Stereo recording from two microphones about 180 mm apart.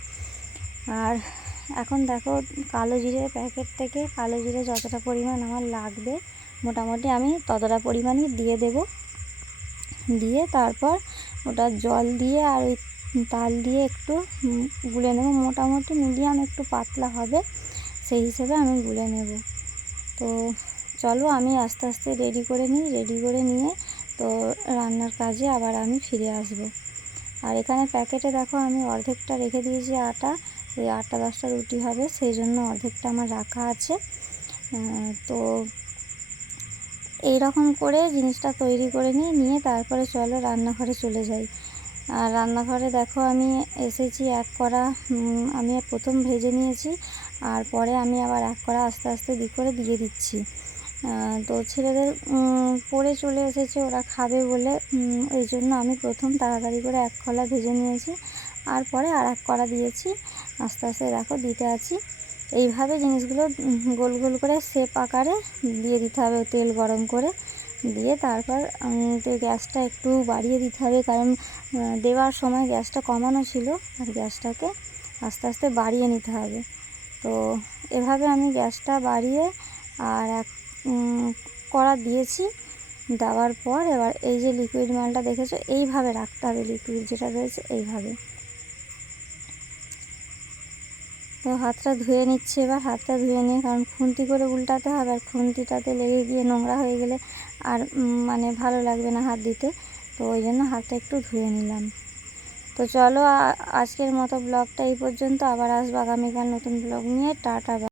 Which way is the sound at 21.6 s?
20° right (ahead or behind).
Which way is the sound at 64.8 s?
15° right (ahead or behind).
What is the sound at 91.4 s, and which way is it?
Speech, 15° right (ahead or behind).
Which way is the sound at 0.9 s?
5° right (ahead or behind).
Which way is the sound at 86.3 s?
10° right (ahead or behind).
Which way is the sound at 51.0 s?
20° right (ahead or behind).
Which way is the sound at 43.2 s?
20° right (ahead or behind).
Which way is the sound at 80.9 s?
5° right (ahead or behind).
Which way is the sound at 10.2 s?
25° right (ahead or behind).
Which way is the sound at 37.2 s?
20° right (ahead or behind).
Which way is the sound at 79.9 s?
15° right (ahead or behind).